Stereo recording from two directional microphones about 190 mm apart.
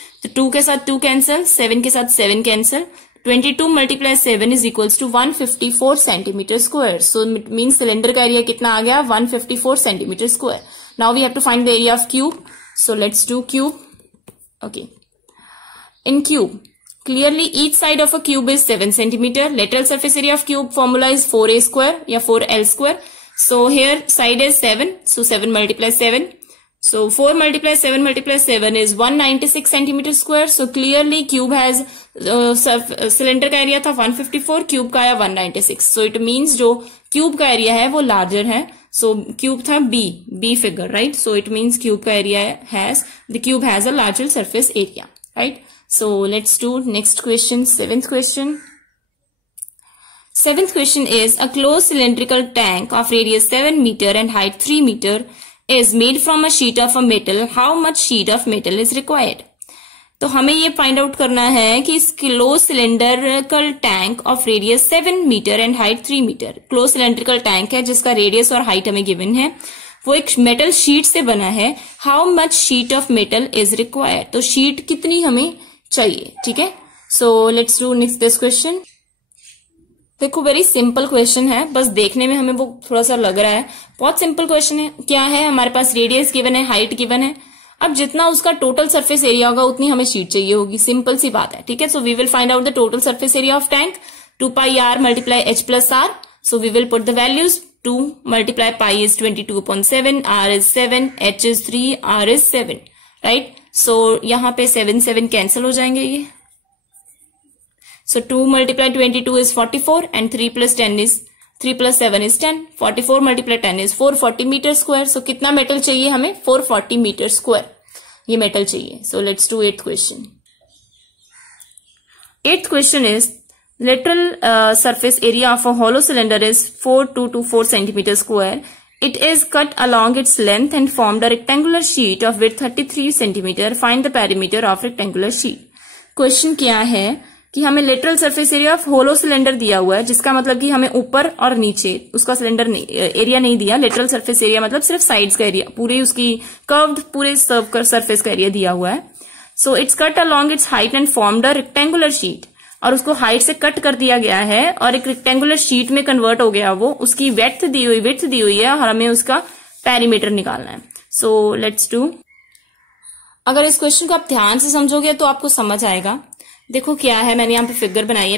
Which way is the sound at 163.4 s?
25° left (ahead or behind).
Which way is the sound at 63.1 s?
35° left (ahead or behind).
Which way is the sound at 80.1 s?
25° left (ahead or behind).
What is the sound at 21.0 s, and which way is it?
A woman's voice, 25° left (ahead or behind).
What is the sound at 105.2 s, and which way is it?
A woman's voice, 40° left (ahead or behind).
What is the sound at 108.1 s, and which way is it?
A woman's voice, 40° left (ahead or behind).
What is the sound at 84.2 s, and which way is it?
A woman's voice, 30° left (ahead or behind).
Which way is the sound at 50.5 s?
30° left (ahead or behind).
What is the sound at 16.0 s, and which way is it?
A woman's voice, 20° left (ahead or behind).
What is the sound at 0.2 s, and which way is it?
A woman's voice, 40° left (ahead or behind).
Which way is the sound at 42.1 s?
35° left (ahead or behind).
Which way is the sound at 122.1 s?
10° left (ahead or behind).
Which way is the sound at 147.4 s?
10° left (ahead or behind).